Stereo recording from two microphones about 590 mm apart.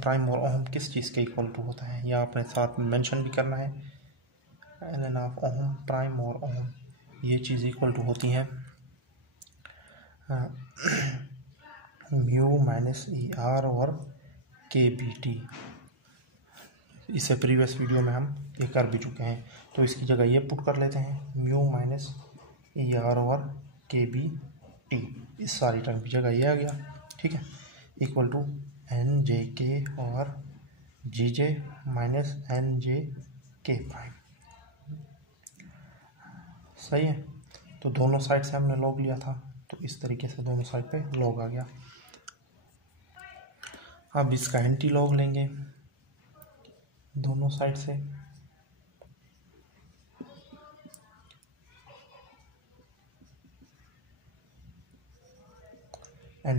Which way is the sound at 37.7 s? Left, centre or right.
Right.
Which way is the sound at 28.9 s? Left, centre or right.
Right.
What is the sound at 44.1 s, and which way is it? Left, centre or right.
Speech, right.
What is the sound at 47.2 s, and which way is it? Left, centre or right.
Speech, right.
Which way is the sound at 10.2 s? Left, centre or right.
Right.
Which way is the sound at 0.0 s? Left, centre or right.
Right.